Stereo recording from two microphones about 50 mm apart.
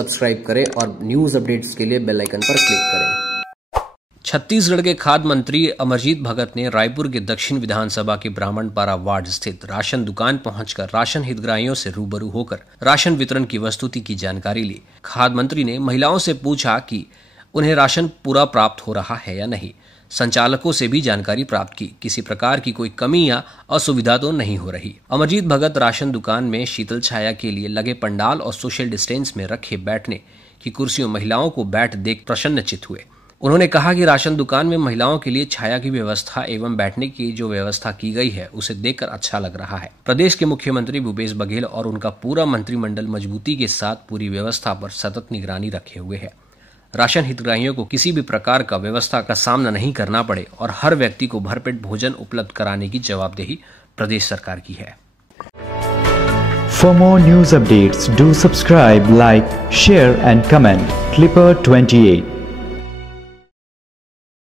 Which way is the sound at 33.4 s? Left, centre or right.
Right.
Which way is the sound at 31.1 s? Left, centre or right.
Centre.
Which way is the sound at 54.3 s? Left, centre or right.
Right.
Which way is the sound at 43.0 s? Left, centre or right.
Right.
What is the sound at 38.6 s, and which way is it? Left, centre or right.
Speech, centre.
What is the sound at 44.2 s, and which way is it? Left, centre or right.
Speech, centre.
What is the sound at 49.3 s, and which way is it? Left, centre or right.
Speech, right.